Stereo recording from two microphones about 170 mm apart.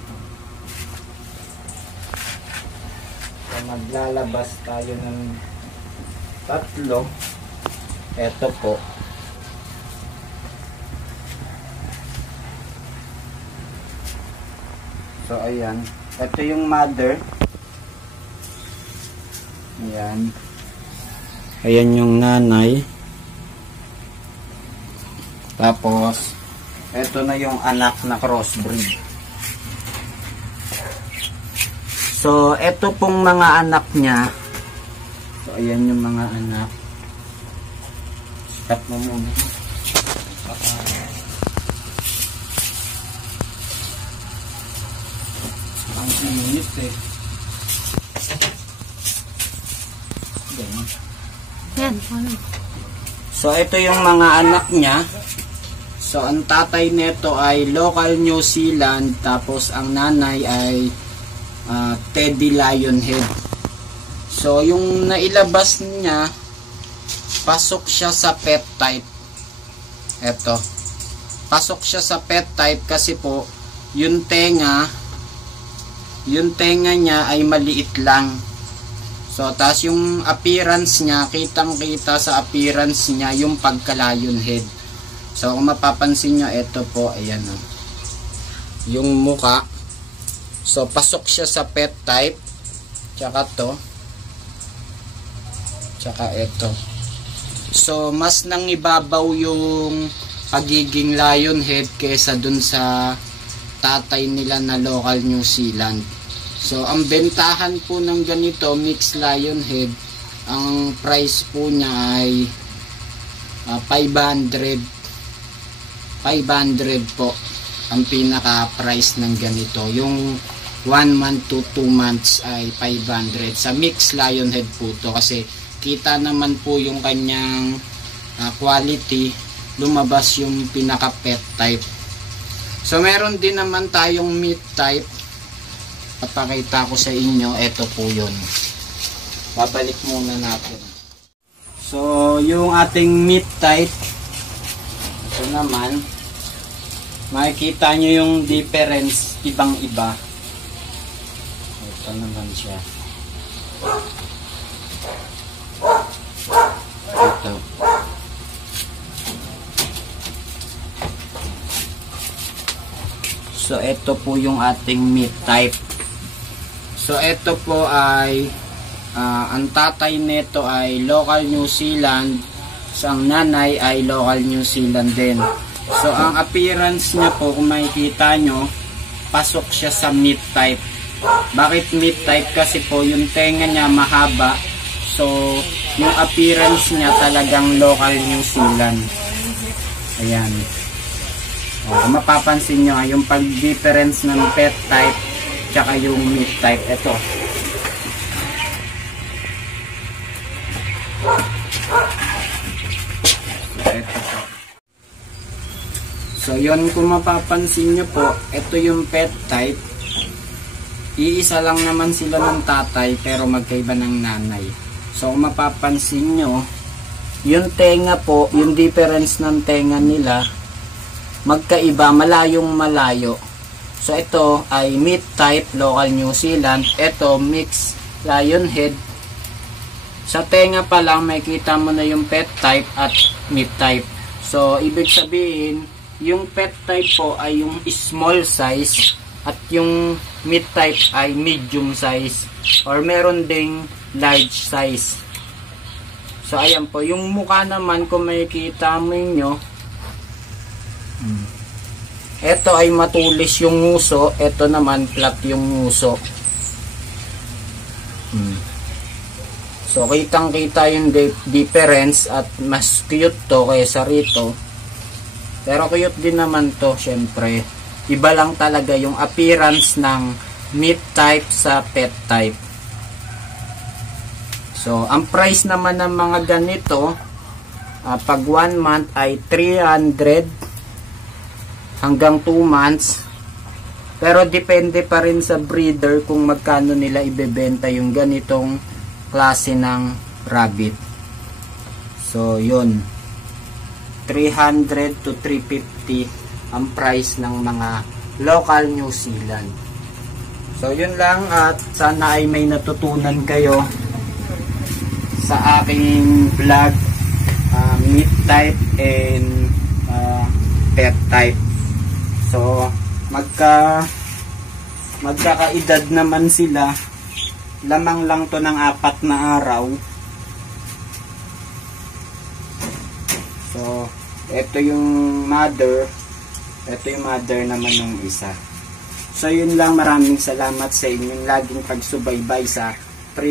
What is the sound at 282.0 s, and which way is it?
Speech, 5° right (ahead or behind).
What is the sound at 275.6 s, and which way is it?
Speech, 5° right (ahead or behind).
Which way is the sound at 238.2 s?
10° left (ahead or behind).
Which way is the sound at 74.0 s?
5° left (ahead or behind).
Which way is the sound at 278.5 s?
10° left (ahead or behind).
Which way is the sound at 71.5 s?
10° left (ahead or behind).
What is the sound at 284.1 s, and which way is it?
A man's voice, 10° right (ahead or behind).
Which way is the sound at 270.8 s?
5° left (ahead or behind).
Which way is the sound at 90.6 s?
25° left (ahead or behind).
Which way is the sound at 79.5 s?
10° left (ahead or behind).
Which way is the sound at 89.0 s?
30° left (ahead or behind).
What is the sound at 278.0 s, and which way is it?
Speech, centre (ahead or behind).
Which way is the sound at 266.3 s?
10° left (ahead or behind).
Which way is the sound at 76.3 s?
10° left (ahead or behind).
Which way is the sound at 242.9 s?
15° left (ahead or behind).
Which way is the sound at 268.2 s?
5° left (ahead or behind).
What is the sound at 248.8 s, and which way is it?
Speech, 10° left (ahead or behind).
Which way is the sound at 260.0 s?
Centre (ahead or behind).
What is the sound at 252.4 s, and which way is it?
Speech, centre (ahead or behind).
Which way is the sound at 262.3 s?
5° left (ahead or behind).